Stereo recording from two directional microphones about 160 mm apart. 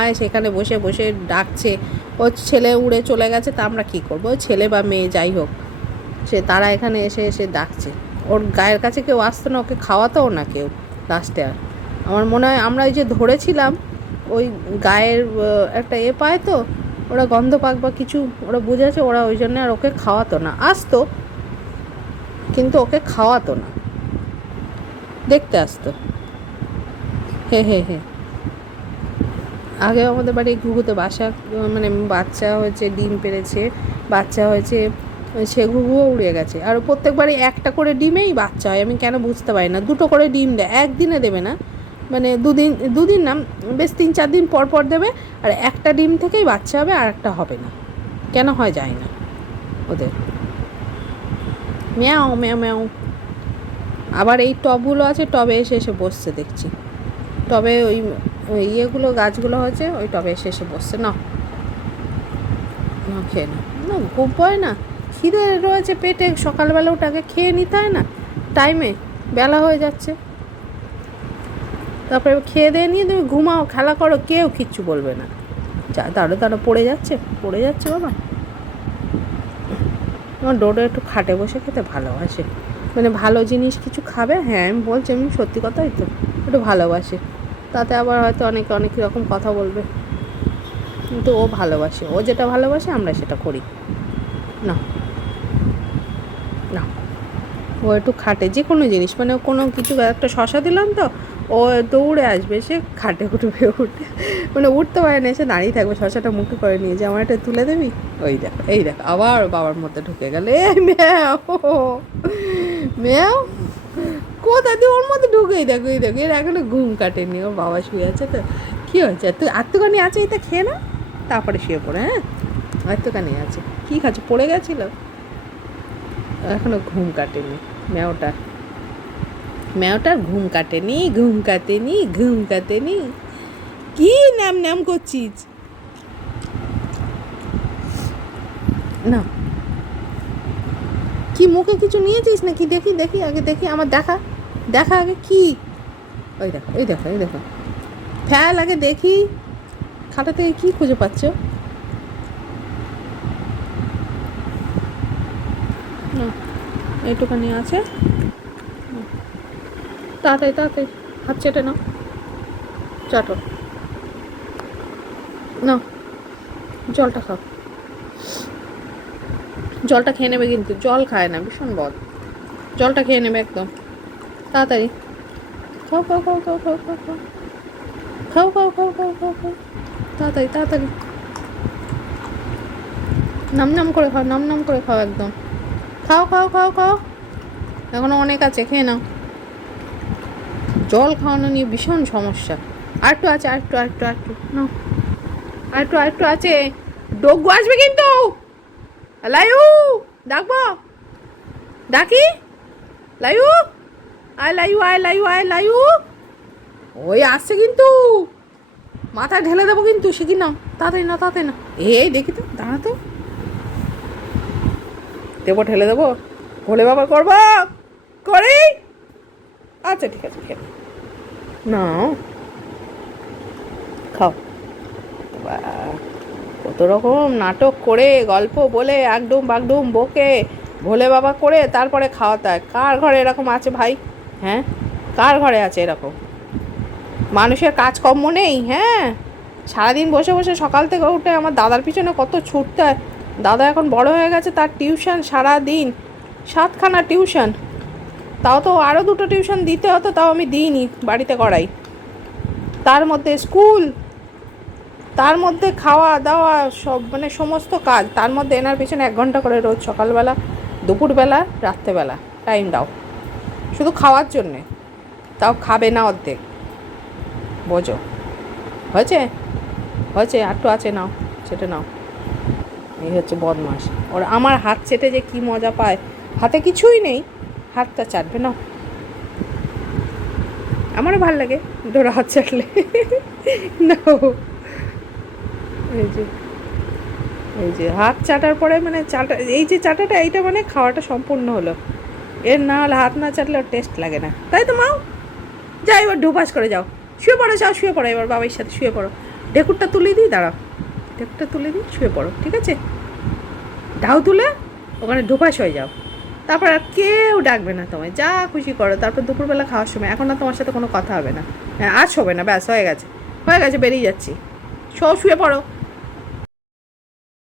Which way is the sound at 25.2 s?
30° right (ahead or behind).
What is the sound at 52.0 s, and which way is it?
A woman's voice, 25° right (ahead or behind).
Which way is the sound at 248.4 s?
15° right (ahead or behind).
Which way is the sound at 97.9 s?
20° right (ahead or behind).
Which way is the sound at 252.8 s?
10° right (ahead or behind).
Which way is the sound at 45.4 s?
25° right (ahead or behind).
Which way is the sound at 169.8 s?
30° right (ahead or behind).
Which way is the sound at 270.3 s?
5° right (ahead or behind).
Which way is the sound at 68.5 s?
15° right (ahead or behind).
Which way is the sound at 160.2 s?
30° right (ahead or behind).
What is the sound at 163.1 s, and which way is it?
Speech, 30° right (ahead or behind).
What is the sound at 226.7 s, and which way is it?
Speech, 15° right (ahead or behind).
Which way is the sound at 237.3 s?
10° right (ahead or behind).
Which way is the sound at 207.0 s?
20° right (ahead or behind).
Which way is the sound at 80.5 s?
10° right (ahead or behind).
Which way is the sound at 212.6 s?
15° right (ahead or behind).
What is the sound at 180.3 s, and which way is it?
Speech, 25° right (ahead or behind).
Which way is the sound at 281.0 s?
10° right (ahead or behind).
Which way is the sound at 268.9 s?
15° right (ahead or behind).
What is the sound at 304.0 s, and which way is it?
A woman's voice, 15° right (ahead or behind).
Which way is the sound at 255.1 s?
10° right (ahead or behind).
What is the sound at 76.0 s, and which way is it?
Speech, 15° right (ahead or behind).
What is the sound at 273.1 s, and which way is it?
A woman's voice, 15° right (ahead or behind).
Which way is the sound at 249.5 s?
15° right (ahead or behind).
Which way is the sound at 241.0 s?
10° right (ahead or behind).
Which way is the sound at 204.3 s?
15° right (ahead or behind).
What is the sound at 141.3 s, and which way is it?
Speech, 25° right (ahead or behind).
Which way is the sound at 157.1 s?
35° right (ahead or behind).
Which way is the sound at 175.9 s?
30° right (ahead or behind).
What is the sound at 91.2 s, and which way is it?
Speech, 20° right (ahead or behind).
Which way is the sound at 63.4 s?
25° right (ahead or behind).